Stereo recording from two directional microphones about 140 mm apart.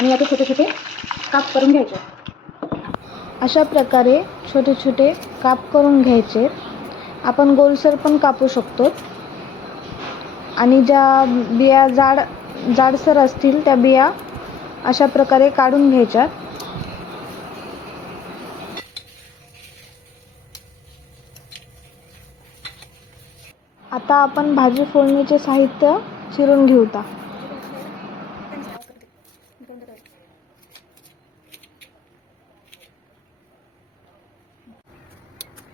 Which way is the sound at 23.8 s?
35° left (ahead or behind).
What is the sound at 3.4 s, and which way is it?
A woman's voice, 35° left (ahead or behind).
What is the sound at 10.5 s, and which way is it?
A woman's voice, 30° left (ahead or behind).